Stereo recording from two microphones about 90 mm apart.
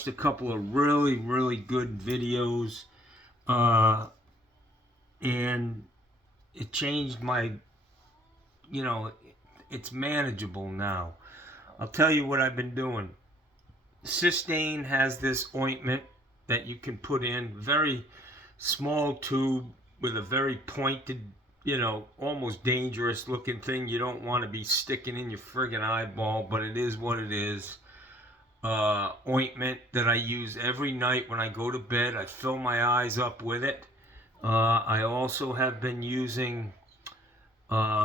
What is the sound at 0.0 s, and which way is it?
Speech, 25° right (ahead or behind).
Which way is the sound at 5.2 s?
20° right (ahead or behind).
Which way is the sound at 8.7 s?
10° right (ahead or behind).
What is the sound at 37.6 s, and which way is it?
Speech, 20° right (ahead or behind).